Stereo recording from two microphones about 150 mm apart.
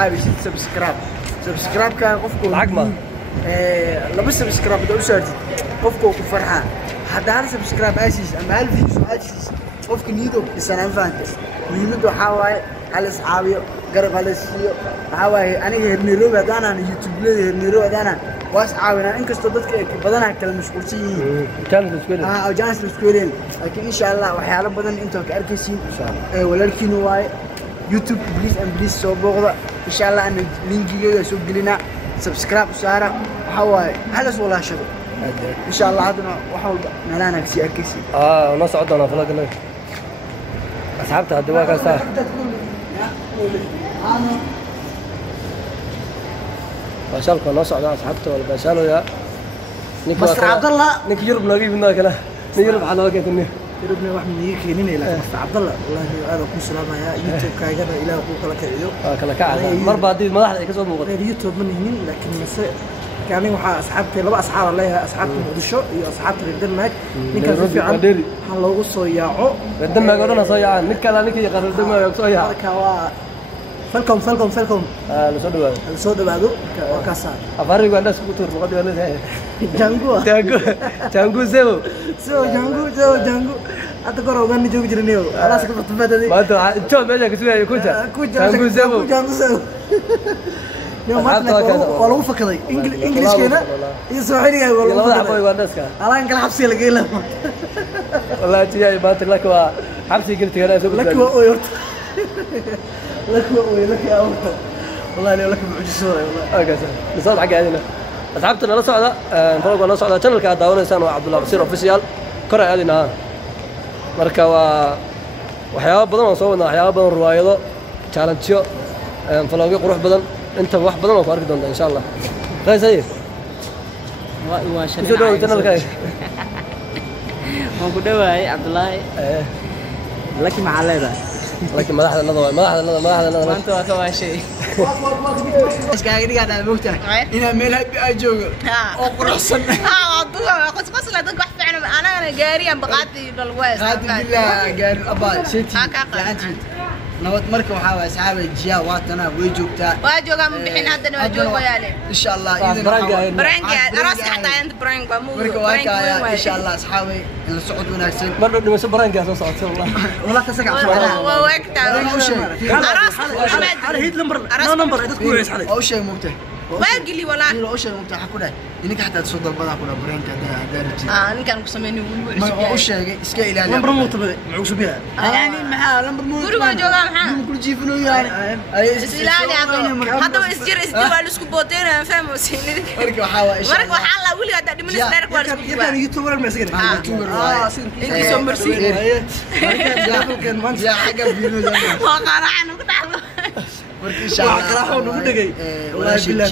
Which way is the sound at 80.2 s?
10° left (ahead or behind).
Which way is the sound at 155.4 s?
35° left (ahead or behind).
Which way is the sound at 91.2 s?
20° left (ahead or behind).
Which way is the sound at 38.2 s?
15° right (ahead or behind).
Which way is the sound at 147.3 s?
35° left (ahead or behind).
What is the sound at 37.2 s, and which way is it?
Speech, 15° left (ahead or behind).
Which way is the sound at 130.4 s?
15° right (ahead or behind).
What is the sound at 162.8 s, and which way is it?
Speech, 5° right (ahead or behind).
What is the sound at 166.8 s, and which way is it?
Speech, centre (ahead or behind).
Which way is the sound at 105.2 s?
10° right (ahead or behind).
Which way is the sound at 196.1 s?
40° left (ahead or behind).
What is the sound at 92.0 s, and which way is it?
Speech, 10° right (ahead or behind).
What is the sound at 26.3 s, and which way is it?
A man's voice, 5° left (ahead or behind).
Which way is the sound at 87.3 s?
10° left (ahead or behind).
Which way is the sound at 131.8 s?
25° left (ahead or behind).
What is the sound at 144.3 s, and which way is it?
Speech, 30° left (ahead or behind).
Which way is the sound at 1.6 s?
10° left (ahead or behind).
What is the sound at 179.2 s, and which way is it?
Speech, 5° left (ahead or behind).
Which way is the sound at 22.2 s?
20° left (ahead or behind).